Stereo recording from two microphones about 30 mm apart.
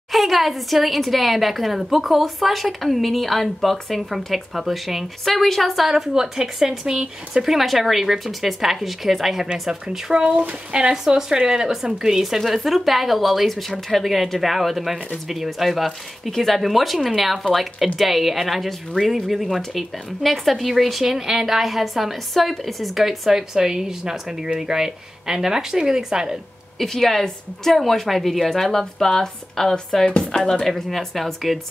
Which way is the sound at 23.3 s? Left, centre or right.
Centre.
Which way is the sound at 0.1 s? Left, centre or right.
Centre.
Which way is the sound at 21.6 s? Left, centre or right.
Centre.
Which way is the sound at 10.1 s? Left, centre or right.
Right.